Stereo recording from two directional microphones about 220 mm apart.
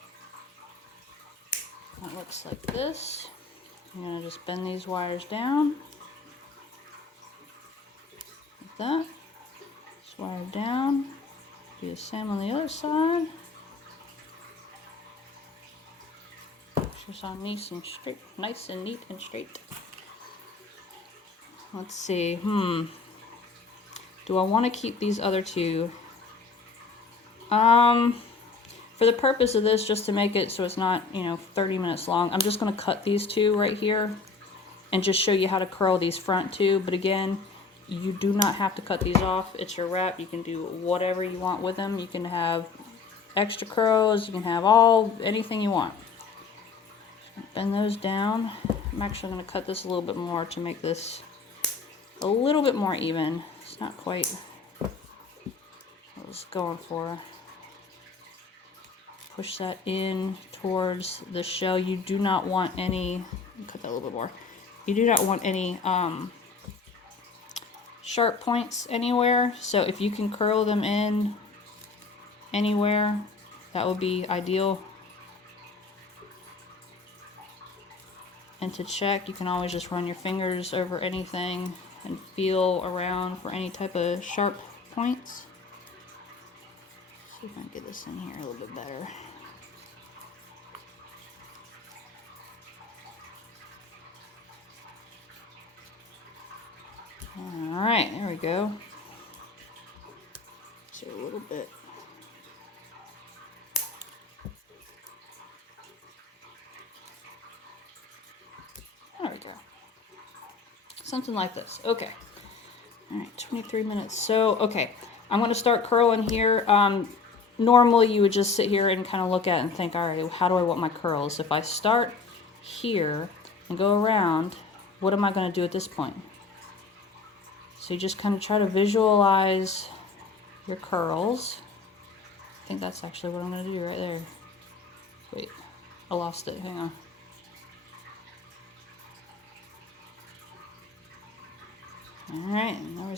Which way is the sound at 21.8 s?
30° left (ahead or behind).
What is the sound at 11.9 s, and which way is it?
Speech, 30° left (ahead or behind).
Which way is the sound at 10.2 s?
25° left (ahead or behind).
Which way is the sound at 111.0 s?
30° left (ahead or behind).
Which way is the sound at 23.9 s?
30° left (ahead or behind).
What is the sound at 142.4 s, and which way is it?
A woman's voice, 25° left (ahead or behind).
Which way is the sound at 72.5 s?
25° left (ahead or behind).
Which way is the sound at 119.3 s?
25° left (ahead or behind).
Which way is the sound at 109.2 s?
25° left (ahead or behind).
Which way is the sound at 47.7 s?
25° left (ahead or behind).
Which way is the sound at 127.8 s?
30° left (ahead or behind).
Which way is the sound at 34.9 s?
25° left (ahead or behind).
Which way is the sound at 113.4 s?
30° left (ahead or behind).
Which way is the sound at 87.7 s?
40° left (ahead or behind).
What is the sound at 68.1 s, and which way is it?
Speech, 25° left (ahead or behind).